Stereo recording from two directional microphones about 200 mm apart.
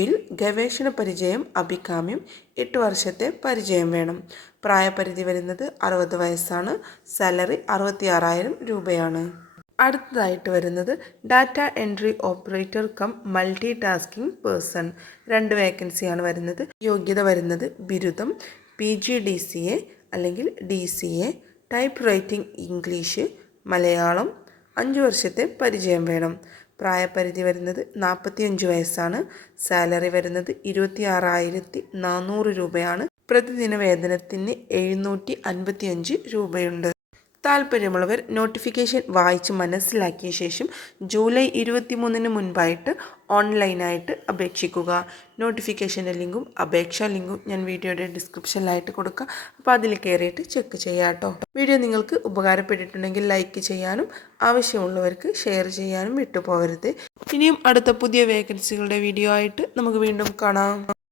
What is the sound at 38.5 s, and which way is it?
A woman's voice, 15° left (ahead or behind).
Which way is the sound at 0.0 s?
15° left (ahead or behind).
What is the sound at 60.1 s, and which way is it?
A woman's voice, 20° left (ahead or behind).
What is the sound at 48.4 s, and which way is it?
A woman's voice, 30° left (ahead or behind).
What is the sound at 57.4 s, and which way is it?
Speech, 40° left (ahead or behind).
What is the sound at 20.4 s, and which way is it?
A woman's voice, 10° left (ahead or behind).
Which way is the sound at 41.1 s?
Centre (ahead or behind).